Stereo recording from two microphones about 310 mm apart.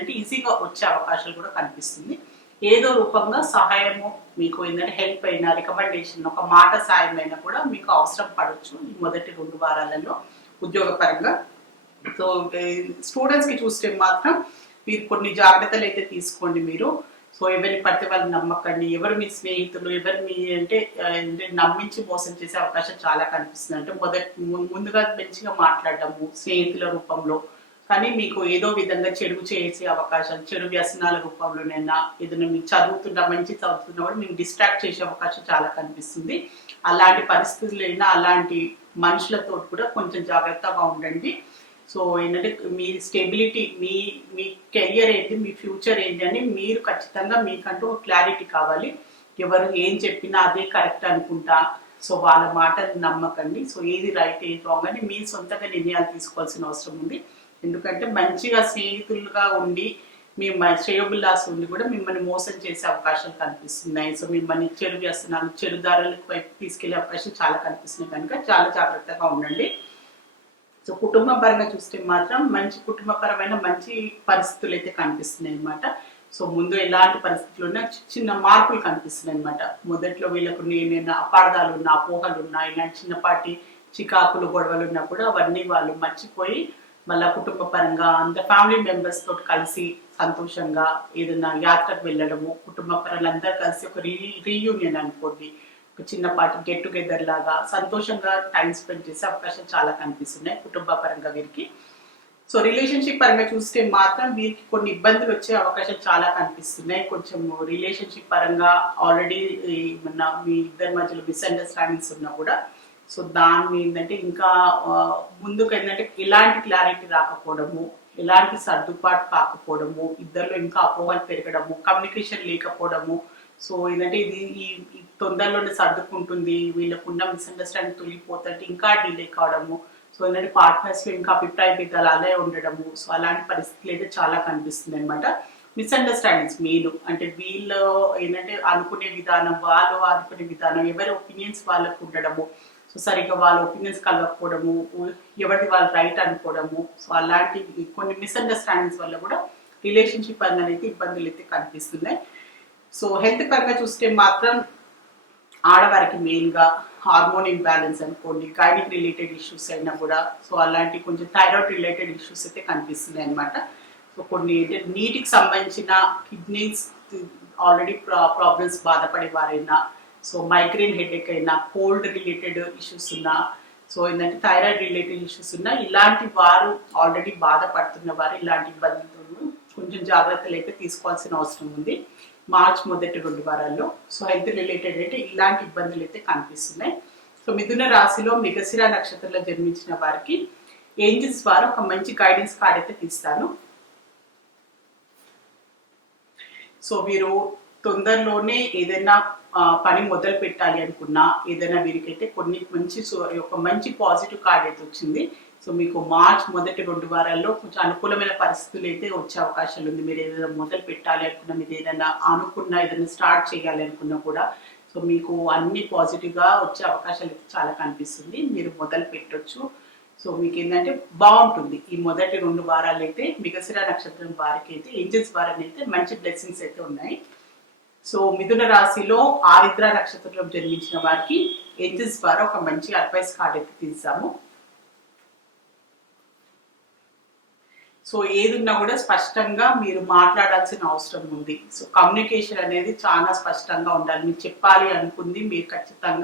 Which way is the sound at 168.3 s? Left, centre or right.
Centre.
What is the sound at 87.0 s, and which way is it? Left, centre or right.
Speech, centre.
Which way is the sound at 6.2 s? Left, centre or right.
Centre.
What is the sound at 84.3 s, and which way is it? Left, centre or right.
Speech, centre.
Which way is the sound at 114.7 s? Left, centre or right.
Centre.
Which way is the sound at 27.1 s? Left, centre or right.
Centre.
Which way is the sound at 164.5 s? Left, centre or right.
Centre.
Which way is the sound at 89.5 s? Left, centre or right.
Centre.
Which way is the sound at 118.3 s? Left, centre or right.
Centre.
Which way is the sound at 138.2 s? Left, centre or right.
Centre.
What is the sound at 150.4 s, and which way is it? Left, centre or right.
A man's voice, centre.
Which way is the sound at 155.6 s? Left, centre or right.
Centre.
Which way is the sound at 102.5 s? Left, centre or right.
Centre.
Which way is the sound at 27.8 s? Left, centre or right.
Centre.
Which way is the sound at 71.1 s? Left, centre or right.
Centre.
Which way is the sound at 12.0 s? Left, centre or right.
Centre.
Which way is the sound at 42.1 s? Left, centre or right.
Centre.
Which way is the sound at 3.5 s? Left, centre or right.
Centre.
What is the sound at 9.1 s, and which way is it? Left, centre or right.
Speech, centre.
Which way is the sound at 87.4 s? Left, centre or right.
Centre.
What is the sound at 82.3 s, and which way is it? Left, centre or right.
Speech, centre.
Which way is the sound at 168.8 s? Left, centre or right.
Centre.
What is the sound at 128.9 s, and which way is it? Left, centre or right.
Speech, centre.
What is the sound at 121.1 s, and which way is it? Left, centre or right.
Speech, centre.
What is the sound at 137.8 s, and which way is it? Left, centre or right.
Speech, centre.